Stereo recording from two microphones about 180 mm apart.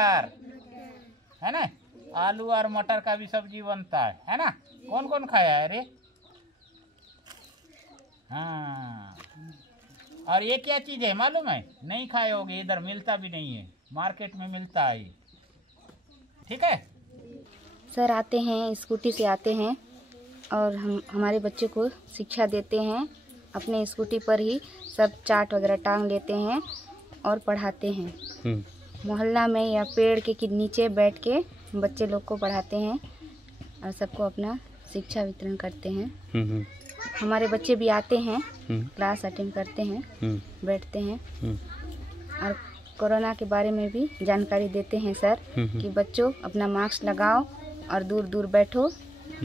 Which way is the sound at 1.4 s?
25° right (ahead or behind).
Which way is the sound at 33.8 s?
10° right (ahead or behind).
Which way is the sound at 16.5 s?
35° right (ahead or behind).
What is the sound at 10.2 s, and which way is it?
Speech, 25° right (ahead or behind).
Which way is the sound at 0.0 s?
20° right (ahead or behind).